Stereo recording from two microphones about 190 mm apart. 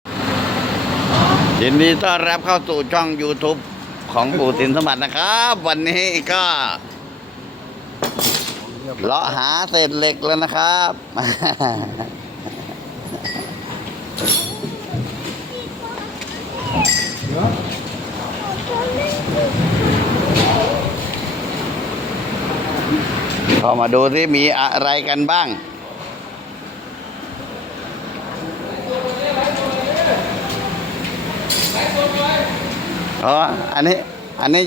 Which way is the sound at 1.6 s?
5° right (ahead or behind).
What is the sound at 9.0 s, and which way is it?
Speech, 15° right (ahead or behind).